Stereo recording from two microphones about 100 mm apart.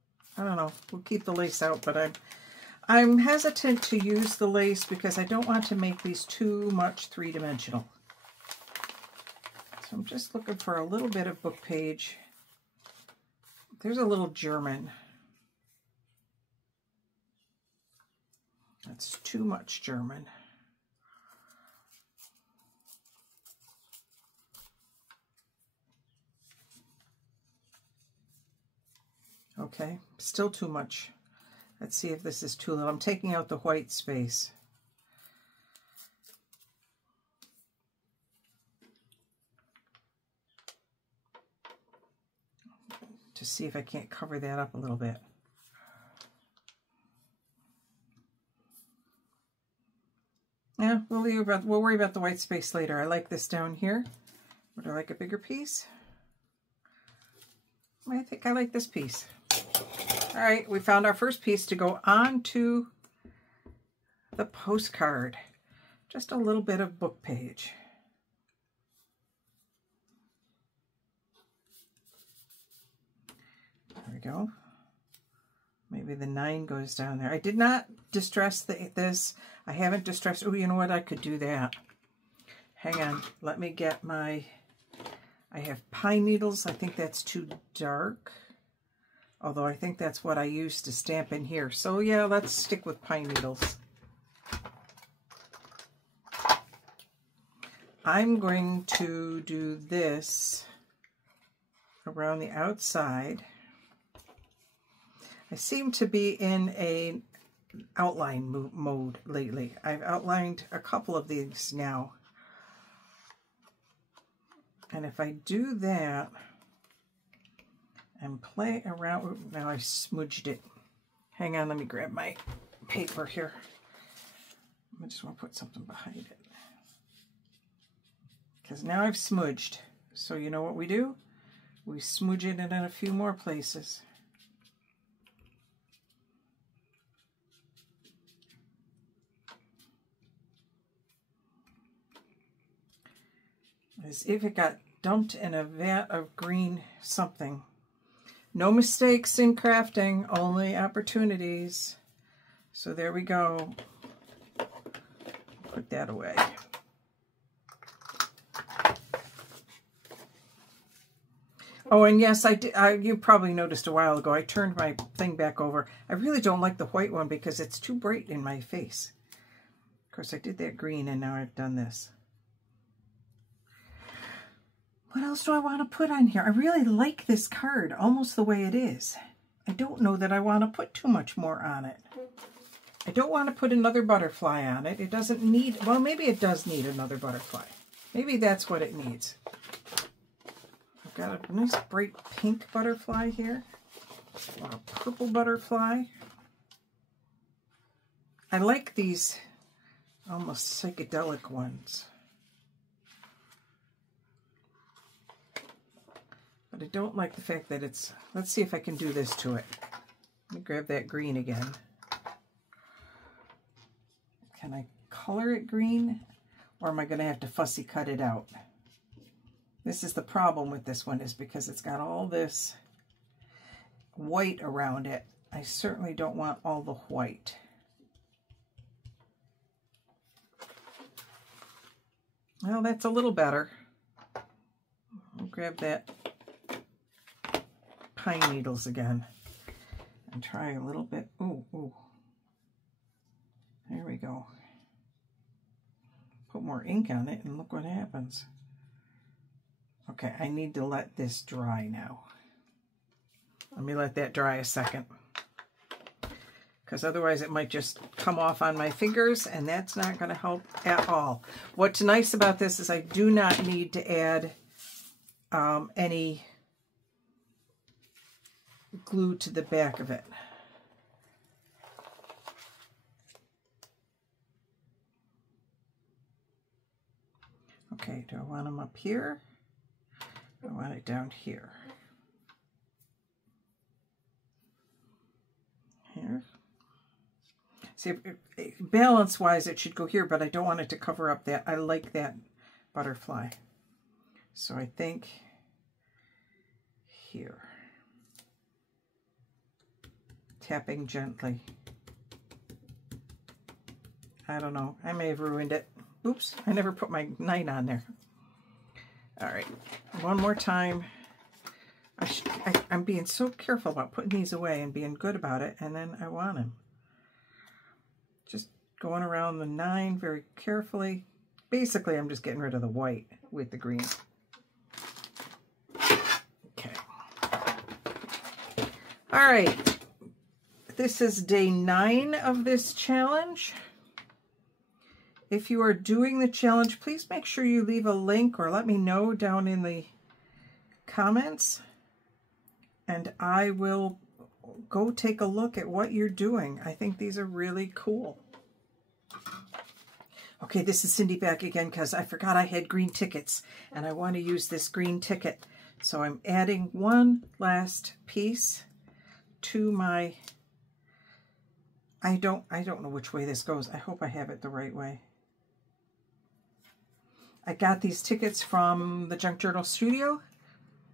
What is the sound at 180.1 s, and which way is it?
Speech, 15° right (ahead or behind).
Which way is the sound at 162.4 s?
35° right (ahead or behind).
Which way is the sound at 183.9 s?
60° right (ahead or behind).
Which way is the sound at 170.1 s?
30° right (ahead or behind).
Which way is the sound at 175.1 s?
30° right (ahead or behind).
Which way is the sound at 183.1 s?
40° right (ahead or behind).